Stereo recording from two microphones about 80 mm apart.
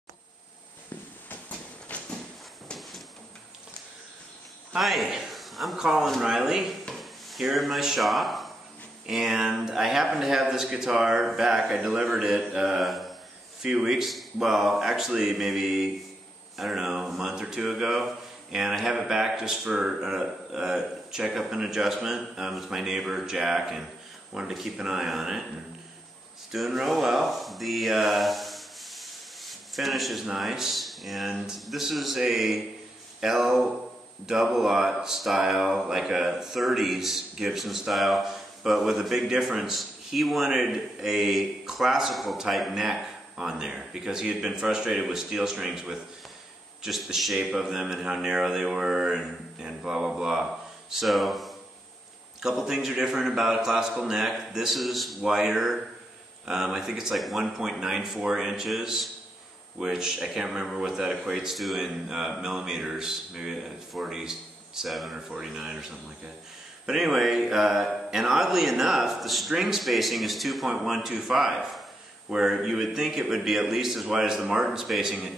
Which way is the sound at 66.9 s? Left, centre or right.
Centre.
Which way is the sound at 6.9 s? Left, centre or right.
Centre.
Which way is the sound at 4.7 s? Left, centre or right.
Centre.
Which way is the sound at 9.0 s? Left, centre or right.
Centre.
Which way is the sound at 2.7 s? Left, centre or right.
Centre.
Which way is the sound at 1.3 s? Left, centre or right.
Centre.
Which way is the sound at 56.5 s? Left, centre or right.
Centre.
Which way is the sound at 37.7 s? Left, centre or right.
Centre.